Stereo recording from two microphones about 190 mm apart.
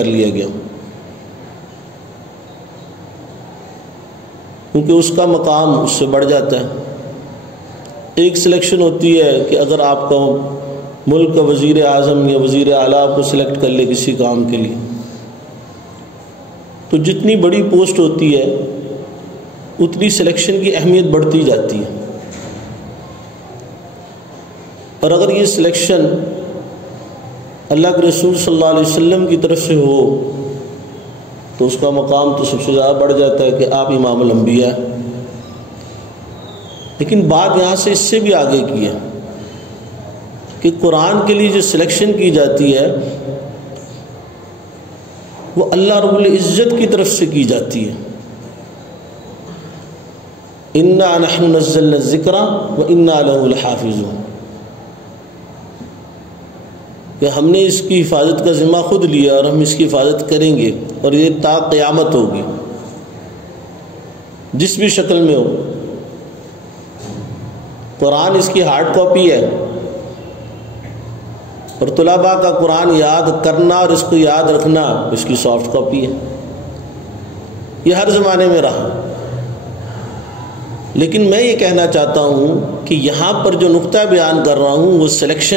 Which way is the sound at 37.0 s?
45° right (ahead or behind).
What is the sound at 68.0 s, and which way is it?
A man's voice, 45° right (ahead or behind).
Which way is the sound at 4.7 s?
45° right (ahead or behind).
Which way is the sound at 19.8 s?
45° right (ahead or behind).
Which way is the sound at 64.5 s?
45° right (ahead or behind).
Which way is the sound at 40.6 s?
45° right (ahead or behind).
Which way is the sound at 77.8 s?
45° right (ahead or behind).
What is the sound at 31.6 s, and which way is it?
A man's voice, 45° right (ahead or behind).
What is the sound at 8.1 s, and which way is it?
A man's voice, 45° right (ahead or behind).